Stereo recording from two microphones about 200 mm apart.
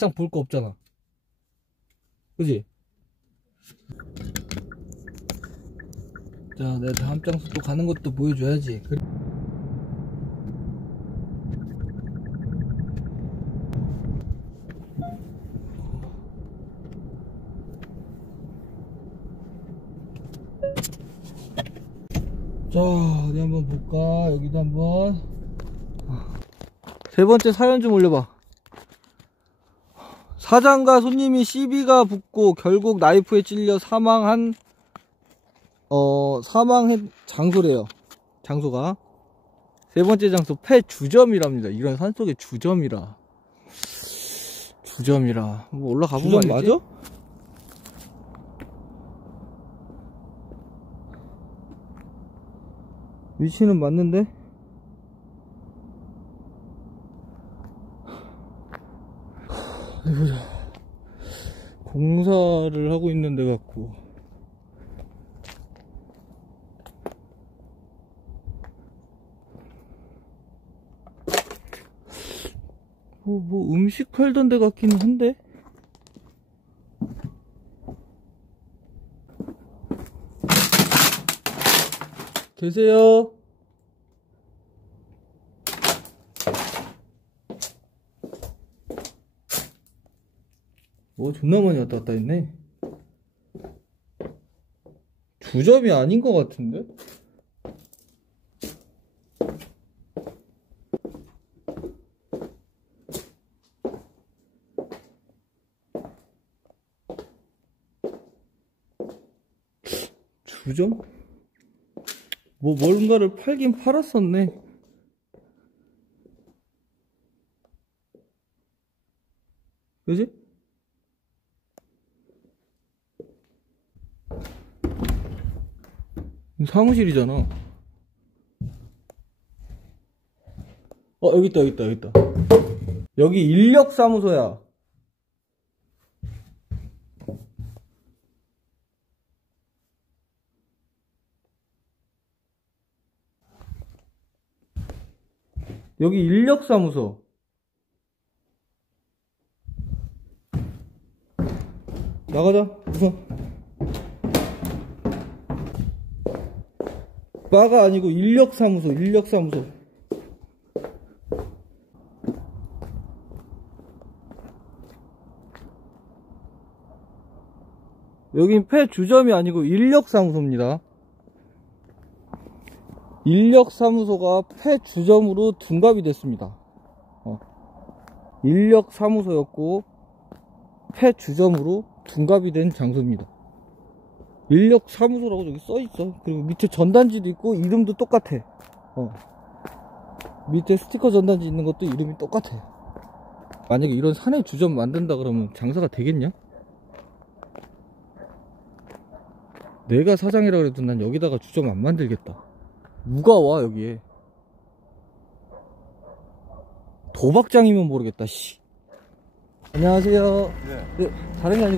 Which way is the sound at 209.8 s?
20° right (ahead or behind).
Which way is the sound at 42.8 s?
20° left (ahead or behind).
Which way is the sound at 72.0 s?
10° right (ahead or behind).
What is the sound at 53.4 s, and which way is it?
Speech, 15° right (ahead or behind).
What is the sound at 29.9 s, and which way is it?
Speech, 5° right (ahead or behind).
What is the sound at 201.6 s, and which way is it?
Speech, 65° right (ahead or behind).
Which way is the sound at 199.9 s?
45° right (ahead or behind).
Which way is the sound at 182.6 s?
60° right (ahead or behind).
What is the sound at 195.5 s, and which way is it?
Speech, 55° right (ahead or behind).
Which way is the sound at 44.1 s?
30° right (ahead or behind).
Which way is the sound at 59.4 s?
15° right (ahead or behind).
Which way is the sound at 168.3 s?
10° right (ahead or behind).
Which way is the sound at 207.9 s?
25° right (ahead or behind).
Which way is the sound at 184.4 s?
60° right (ahead or behind).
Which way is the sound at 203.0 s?
20° right (ahead or behind).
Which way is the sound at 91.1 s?
45° right (ahead or behind).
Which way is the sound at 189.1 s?
Centre (ahead or behind).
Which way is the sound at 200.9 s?
40° right (ahead or behind).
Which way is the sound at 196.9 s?
35° left (ahead or behind).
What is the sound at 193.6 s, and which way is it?
Speech, 25° right (ahead or behind).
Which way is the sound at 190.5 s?
30° right (ahead or behind).